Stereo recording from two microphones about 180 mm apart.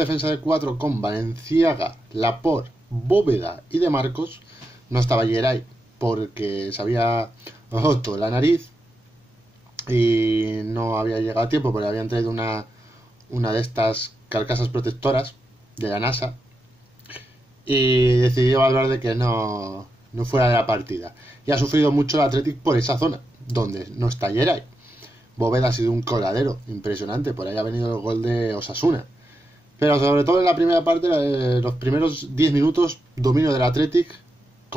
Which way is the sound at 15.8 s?
10° right (ahead or behind).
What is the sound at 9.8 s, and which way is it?
Speech, 15° right (ahead or behind).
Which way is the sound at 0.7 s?
15° right (ahead or behind).